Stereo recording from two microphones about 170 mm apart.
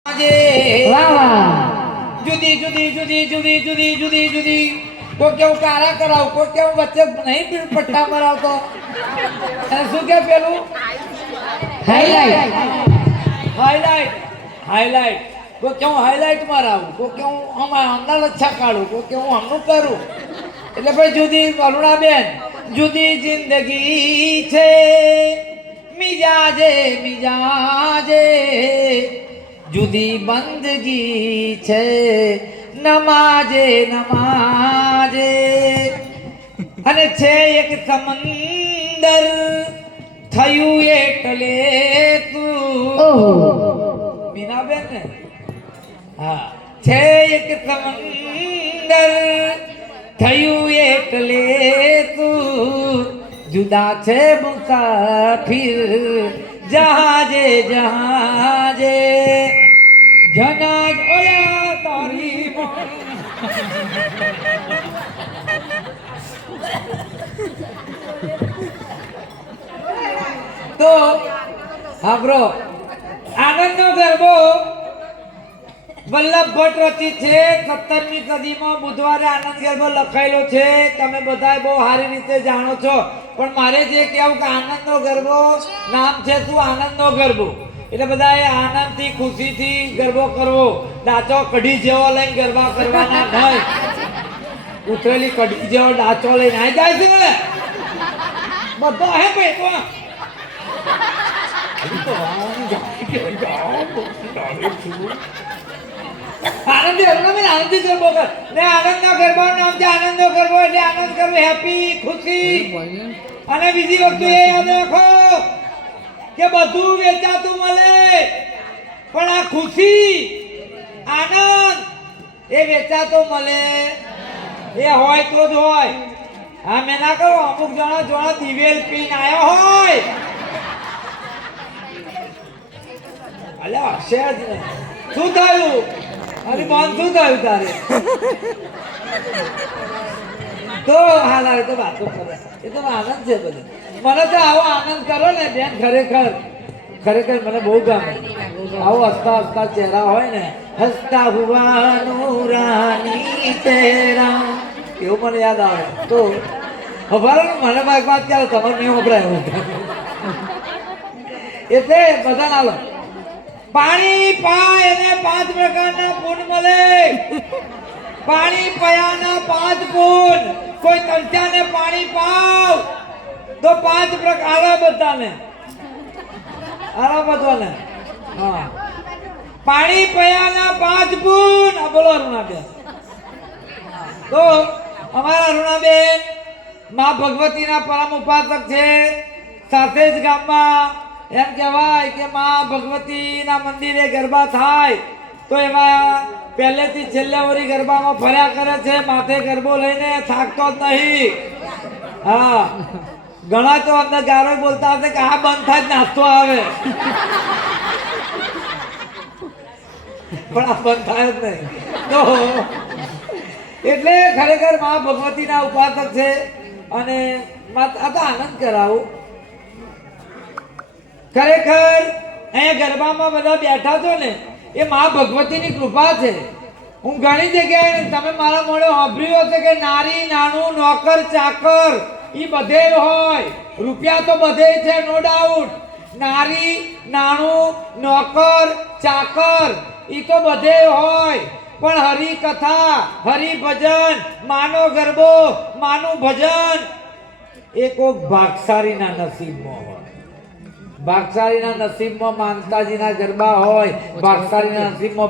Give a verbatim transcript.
જુદી જુદી જુદી જુદી જુદી જુદી જુદી કોઈ કેવું કારા કરાવ કોઈ કેવું વચ્ચે નહીં પટ્ટા મરાવતો શું કે પેલું હાઈલાઈટ હાઈલાઈટ હાઈલાઈટ કોઈ કેવું હાઈલાઈટ મરાવું કોઈ કેવું આમાં અંદર લચ્છા કાઢું કોઈ કેવું આમનું કરું એટલે ભાઈ જુદી કરુણાબેન જુદી જિંદગી છે મિજાજે મિજાજે જુદી બંદગી છે નમાજે નમાજે અને છે એક સમંદર થયું એટલે તું મીનાબેન ને હા છે એક સમંદર થયું એટલે તું જુદા છે મુસાફિર જહાજે જહાજે જનાજ ઓયા તારી તો હા બ્રો આનંદનો ગરબો વલ્લભ ભટ્ટ રચિત છે સત્તરમી સદીમાં બુધવારે આનંદ ગરબો લખાયેલો છે તમે બધા બહુ સારી રીતે જાણો છો પણ મારે જે કહેવું કે આનંદનો ગરબો નામ છે શું આનંદનો ગરબો એટલે બધાએ આનંદથી ખુશીથી ગરબો કરવો ડાચો કઢી જેવો લઈને ગરબા કરવાના નહીં ઉતરેલી કઢી જેવો ડાચો લઈને આવી જાય છે ને બધા હે ભાઈ આનંદી આનંદી ગરબો કર ને આનંદનો ગરબાનું નામ છે આનંદનો ગરબો એટલે આનંદ કરવો હેપી ખુશી અને બીજી વસ્તુ એ યાદ રાખો કે બધું વેચાતું મળે પણ આ ખુશી આનંદ એ વેચાતો મળે એ હોય તો જ હોય હા મેં ના કહું અમુક જણા જણા દિવેલ પીને આવ્યો હોય અલ્યા હશે જ ને શું થયું અરે બોન શું થયું તારે તો હાલ આવે તો વાતો કરે એ તો આનંદ છે બધું મને તો આવો આનંદ કરો ને બેન ખરેખર ખરેખર મને બહુ ગમે આવો હસતા હસતા ચહેરા હોય ને હસતા હુઆ નૂરાની ચહેરા એવું મને યાદ આવે તો ખબર ને મને મારી વાત ક્યારે તમારે નહીં વપરાય એટલે બધા ના લો પાણી પાય એને પાંચ પ્રકારના પૂન મળે પાણી પયાના પાંચ પૂન કોઈ તંત્યાને પાણી પાવ તો પાંચ પ્રકાર બધાને આરા બધાને હા પાણી પયાના પાંચ પૂન આ બોલો અરુણાબેન તો અમારા અરુણાબેન માં ભગવતીના પરમ ઉપાસક છે સાથે જ ગામમાં એમ કહેવાય કે માં ભગવતીના મંદિરે ગરબા થાય તો એમાં પહેલેથી છેલ્લે વળી ગરબામાં ફર્યા કરે છે માથે ગરબો લઈને થાકતો જ નહીં હા ઘણા તો અંદર ગારો બોલતા હશે કે આ બંધ થાય જ નાસ્તો આવે પણ આ બંધ થાય જ નહીં તો એટલે ખરેખર માં ભગવતીના ઉપાસક છે અને આ તો આનંદ કરાવું ખરેખર અહીંયા ગરબામાં બધા બેઠા છો ને એ મા ભગવતીની કૃપા છે હું ઘણી જગ્યાએ તમે મારા મોડે સાંભળ્યું હશે કે નારી નાનું નોકર ચાકર એ બધે હોય રૂપિયા તો બધે છે નો ડાઉટ નારી નાનું નોકર ચાકર એ તો બધે હોય પણ હરી કથા હરી ભજન માનો ગરબો માનું ભજન એ કોક ભાગશાળીના નસીબમાં હોય ભાગશાળીના નસીબમાં માનતાજીના ગરબા હોય ભાગશાળીના નસીબમાં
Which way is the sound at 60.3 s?
45° left (ahead or behind).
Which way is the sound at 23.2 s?
50° left (ahead or behind).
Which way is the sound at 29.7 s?
50° left (ahead or behind).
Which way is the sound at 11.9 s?
45° left (ahead or behind).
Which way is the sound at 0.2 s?
50° left (ahead or behind).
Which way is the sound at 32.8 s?
50° left (ahead or behind).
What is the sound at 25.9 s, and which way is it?
Music, 50° left (ahead or behind).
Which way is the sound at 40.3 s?
50° left (ahead or behind).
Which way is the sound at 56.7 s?
45° left (ahead or behind).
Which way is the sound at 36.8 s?
50° left (ahead or behind).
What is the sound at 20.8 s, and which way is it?
Music, 50° left (ahead or behind).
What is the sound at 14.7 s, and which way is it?
Music, 45° left (ahead or behind).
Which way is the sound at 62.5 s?
10° left (ahead or behind).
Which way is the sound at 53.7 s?
50° left (ahead or behind).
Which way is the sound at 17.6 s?
45° left (ahead or behind).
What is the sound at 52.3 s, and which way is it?
Music, 45° left (ahead or behind).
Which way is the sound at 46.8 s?
50° left (ahead or behind).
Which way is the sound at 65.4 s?
5° left (ahead or behind).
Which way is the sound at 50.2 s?
45° left (ahead or behind).